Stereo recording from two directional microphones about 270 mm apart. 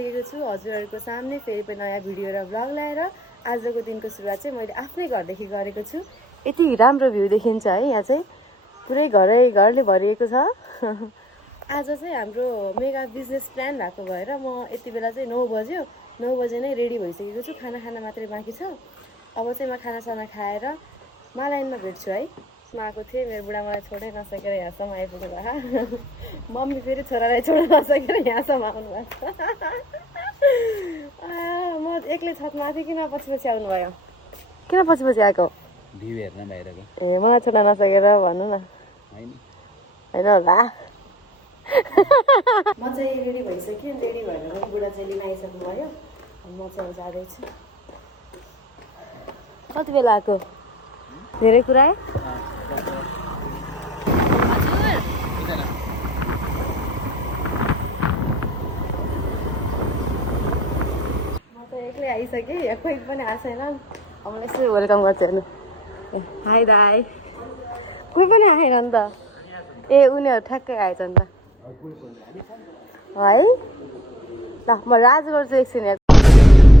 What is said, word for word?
छु हजुरहरुको सामने फेरि पनि नयाँ भिडियो र भ्लग ल्याएर आजको दिनको सुरुवात चाहिँ मैले आफ्नै घरदेखि गरेको छु। यति राम्रो भ्यू देखिन्छ है, यहाँ चाहिँ पुरै घरै घरले भरिएको छ। आज चाहिँ हाम्रो मेगा बिजनेस प्लान भएको भएर म यति बेला चाहिँ नौ बज्यो नौ बजे नै रेडी भइसकेको छु। खाना खाना मात्रै बाँकी छ। अब चाहिँ म खानासाना खाएर मालाइनमा भेट्छु है। म आएको थिएँ, मेरो बुढा मलाई छोडै नसकेर यहाँसम्म आइपुग्नु भएको। मम्मी फेरि छोरालाई छोड्न नसकेर यहाँसम्म आउनु भएको छ। म एक्लै छतमा थिएँ, किन पछि पछि आउनु भयो? किन पछि पछि आएको? भ्यू हेर्न बाहिरको। ए मलाई छोड्न नसकेर भन्नु न। हैन हैन होला। म चाहिँ रेडी भइसकेँ। रेडी भएर पनि बुढा चाहिँ लिन आइसक्नु भयो। म चाहिँ जाँदैछु। कति बेला आएको? धेरै कुरा है। आइसकेँ, यहाँ कोही पनि आएको छैन। अब मलाई यसो वेलकम गर्छु हेर्नु। ए हाई दाई। कोही पनि आएन नि त। ए उनीहरू ठ्याक्कै आएछ नि त है। ल म राज गर्छु एकछिन।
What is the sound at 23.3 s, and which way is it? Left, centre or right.
Speech, left.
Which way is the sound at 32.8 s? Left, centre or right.
Centre.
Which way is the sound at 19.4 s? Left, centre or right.
Left.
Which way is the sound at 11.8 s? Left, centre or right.
Left.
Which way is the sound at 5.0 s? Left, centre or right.
Centre.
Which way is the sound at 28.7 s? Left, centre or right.
Left.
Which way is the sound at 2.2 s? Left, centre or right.
Centre.